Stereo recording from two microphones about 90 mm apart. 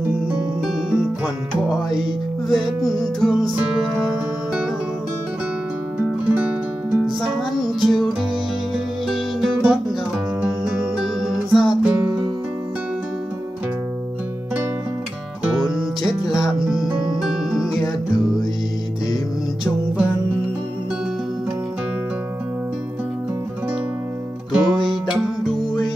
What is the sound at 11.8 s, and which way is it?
Music, 25° right (ahead or behind).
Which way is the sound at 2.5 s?
Centre (ahead or behind).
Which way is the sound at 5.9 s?
15° right (ahead or behind).